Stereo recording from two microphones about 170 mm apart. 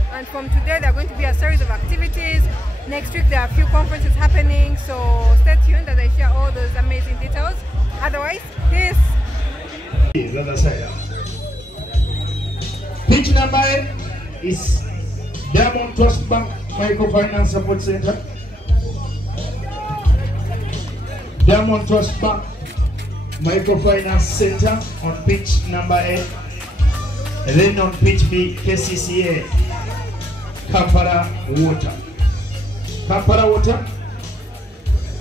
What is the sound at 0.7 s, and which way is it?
Speech, 10° right (ahead or behind).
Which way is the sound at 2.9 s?
10° right (ahead or behind).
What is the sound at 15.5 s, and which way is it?
Speech, 50° left (ahead or behind).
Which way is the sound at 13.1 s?
65° left (ahead or behind).